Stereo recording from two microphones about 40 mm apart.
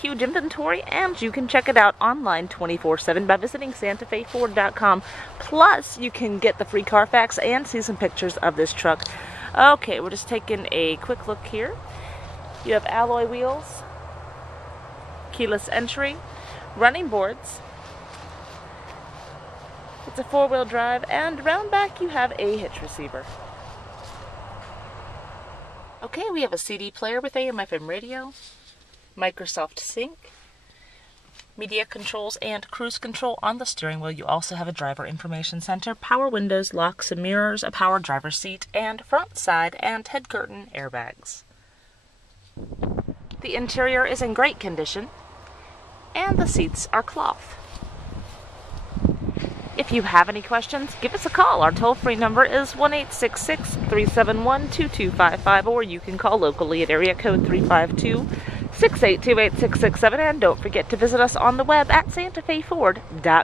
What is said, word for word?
huge inventory, and you can check it out online twenty-four seven by visiting Santa Fe Ford dot com. Plus, you can get the free Carfax and see some pictures of this truck. Okay, we're just taking a quick look here. You have alloy wheels, keyless entry, running boards. It's a four-wheel drive, and around back you have a hitch receiver. Okay, we have a C D player with A M F M radio, Microsoft Sync, media controls and cruise control on the steering wheel. You also have a driver information center, power windows, locks and mirrors, a power driver's seat, and front, side, and head curtain airbags. The interior is in great condition, and the seats are cloth. If you have any questions, give us a call. Our toll-free number is one eight six six, three seven one, two two five five, or you can call locally at area code three five two, six eight two, eight six six seven, and don't forget to visit us on the web at Santa Fe Ford dot com.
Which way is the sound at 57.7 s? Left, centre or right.
Left.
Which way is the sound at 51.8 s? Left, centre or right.
Centre.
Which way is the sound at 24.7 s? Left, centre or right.
Left.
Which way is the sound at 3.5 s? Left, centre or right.
Centre.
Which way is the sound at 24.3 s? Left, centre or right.
Left.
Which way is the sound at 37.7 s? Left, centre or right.
Centre.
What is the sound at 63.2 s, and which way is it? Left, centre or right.
Speech, left.